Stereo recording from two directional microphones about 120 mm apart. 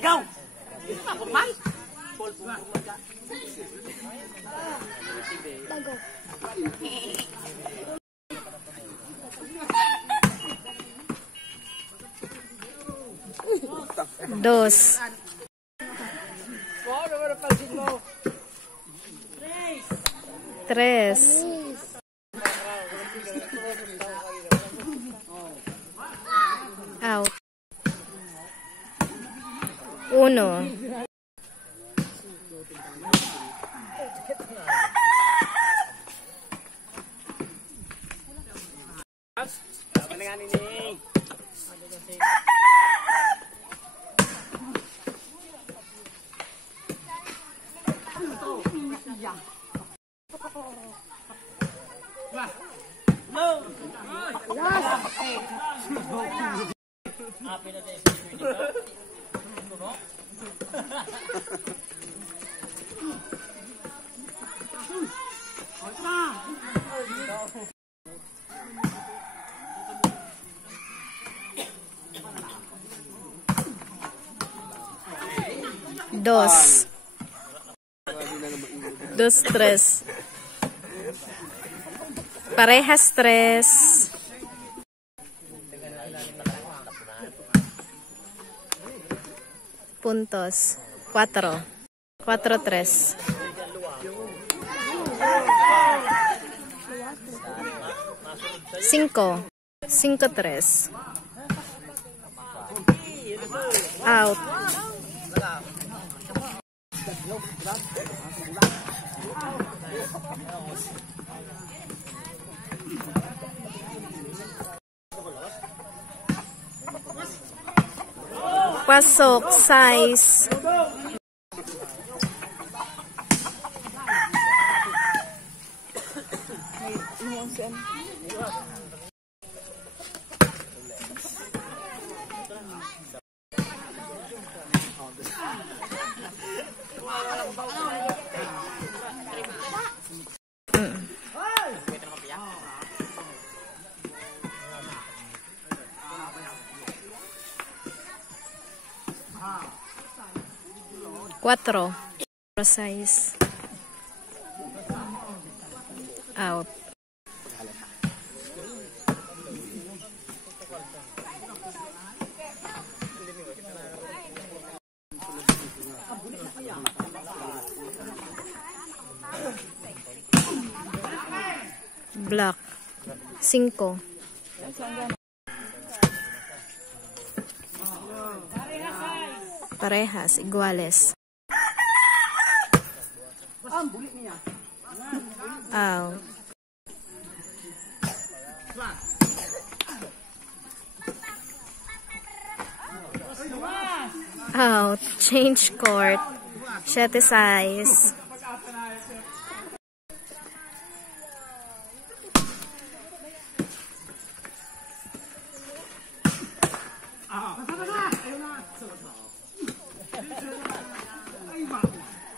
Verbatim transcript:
Ikaw! Ako man? Paul, bumurmag ka. Bago. Dos. Tres. Out. Uno. Dos. Dos, tres. Parehas tres. Puntos. Cuatro. Cuatro, tres. Cinco. Cinco, tres. Out. Pasok, size. Cuatro. Size. Out. Black. Cinco. Parehas, iguales. Out. Out. Change court. Siyete size.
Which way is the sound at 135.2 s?
Centre (ahead or behind).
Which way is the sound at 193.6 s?
Centre (ahead or behind).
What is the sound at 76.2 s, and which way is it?
Speech, centre (ahead or behind).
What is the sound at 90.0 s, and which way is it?
A woman's voice, 15° right (ahead or behind).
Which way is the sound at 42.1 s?
5° left (ahead or behind).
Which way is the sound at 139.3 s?
Centre (ahead or behind).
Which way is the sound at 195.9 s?
10° left (ahead or behind).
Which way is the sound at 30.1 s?
15° left (ahead or behind).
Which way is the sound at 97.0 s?
10° left (ahead or behind).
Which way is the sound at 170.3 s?
Centre (ahead or behind).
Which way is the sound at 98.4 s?
Centre (ahead or behind).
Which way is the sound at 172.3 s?
15° left (ahead or behind).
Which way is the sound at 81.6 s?
Centre (ahead or behind).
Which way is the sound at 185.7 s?
30° left (ahead or behind).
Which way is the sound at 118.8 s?
15° left (ahead or behind).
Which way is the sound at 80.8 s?
20° left (ahead or behind).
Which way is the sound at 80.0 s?
20° left (ahead or behind).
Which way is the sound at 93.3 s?
15° right (ahead or behind).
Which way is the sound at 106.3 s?
35° left (ahead or behind).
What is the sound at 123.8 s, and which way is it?
Chicken, centre (ahead or behind).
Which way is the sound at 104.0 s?
20° left (ahead or behind).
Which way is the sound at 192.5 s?
5° left (ahead or behind).